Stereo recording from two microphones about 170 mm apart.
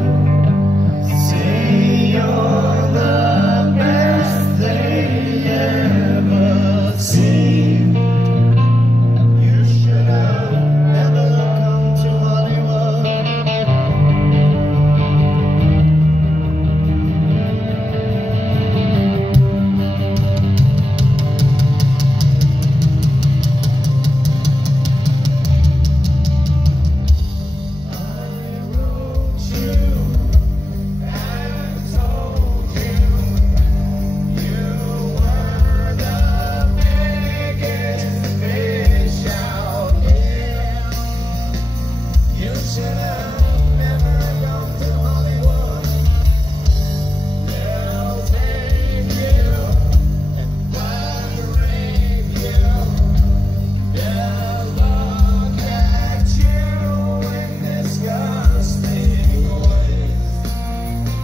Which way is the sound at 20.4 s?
35° right (ahead or behind).